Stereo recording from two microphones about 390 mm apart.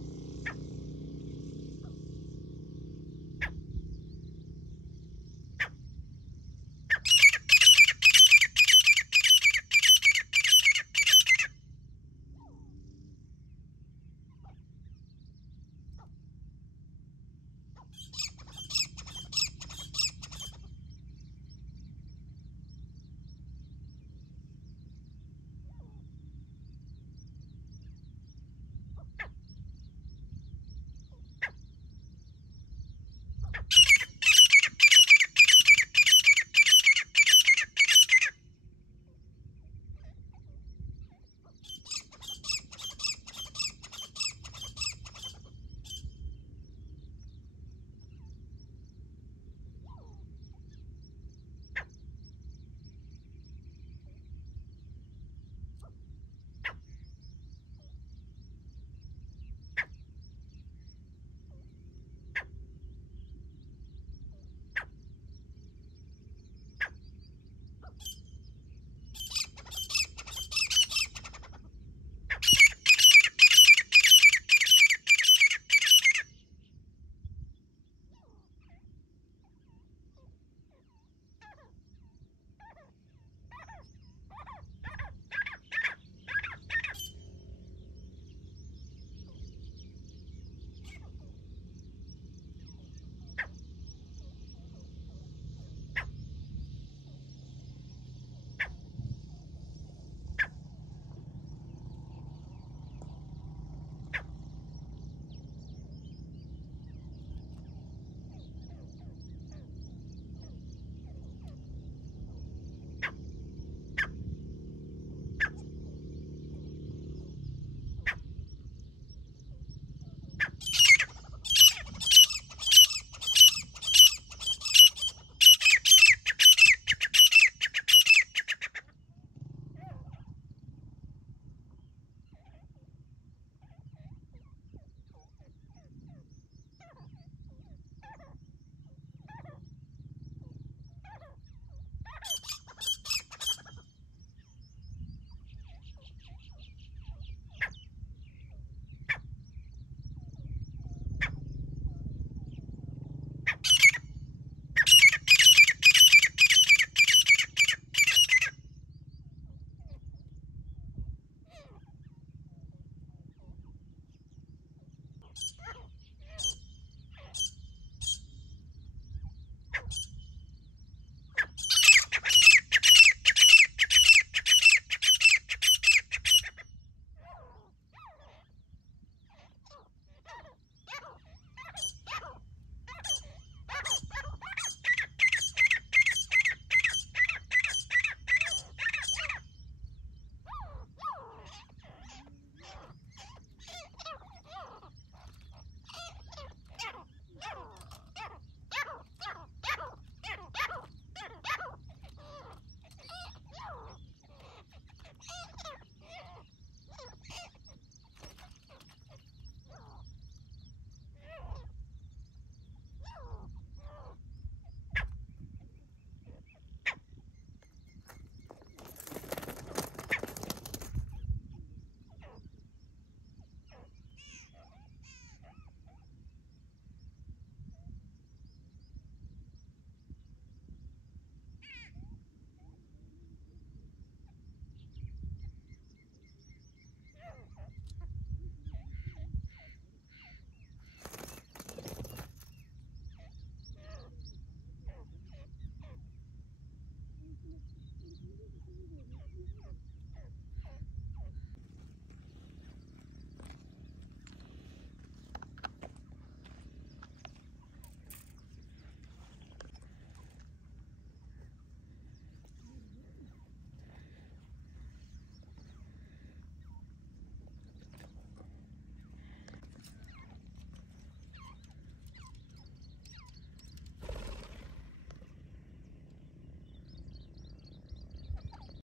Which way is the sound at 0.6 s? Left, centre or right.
Centre.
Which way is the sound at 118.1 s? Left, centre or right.
Centre.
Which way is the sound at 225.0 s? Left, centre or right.
Centre.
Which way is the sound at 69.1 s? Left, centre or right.
Centre.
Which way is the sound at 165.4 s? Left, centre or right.
Centre.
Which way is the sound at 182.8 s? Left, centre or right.
Centre.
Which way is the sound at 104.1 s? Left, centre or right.
Centre.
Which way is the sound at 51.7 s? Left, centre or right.
Centre.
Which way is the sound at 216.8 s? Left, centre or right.
Centre.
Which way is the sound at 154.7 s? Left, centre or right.
Centre.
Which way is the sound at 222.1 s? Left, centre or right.
Centre.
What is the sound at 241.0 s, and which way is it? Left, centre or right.
Horse, centre.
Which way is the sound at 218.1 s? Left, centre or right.
Centre.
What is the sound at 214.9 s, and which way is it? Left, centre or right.
Turkey, centre.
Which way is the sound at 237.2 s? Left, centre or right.
Centre.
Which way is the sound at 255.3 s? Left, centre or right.
Right.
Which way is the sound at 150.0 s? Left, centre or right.
Left.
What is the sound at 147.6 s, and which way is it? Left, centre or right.
Bird, centre.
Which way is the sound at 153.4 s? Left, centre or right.
Centre.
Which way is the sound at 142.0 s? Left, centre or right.
Centre.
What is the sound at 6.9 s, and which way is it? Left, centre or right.
Squawk, centre.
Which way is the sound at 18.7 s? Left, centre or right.
Centre.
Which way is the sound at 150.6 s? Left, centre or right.
Centre.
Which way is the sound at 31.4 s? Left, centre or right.
Centre.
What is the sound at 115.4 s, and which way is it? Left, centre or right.
Fowl, centre.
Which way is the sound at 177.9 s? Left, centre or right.
Centre.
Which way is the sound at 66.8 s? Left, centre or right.
Centre.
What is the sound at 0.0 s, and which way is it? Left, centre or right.
Dog, centre.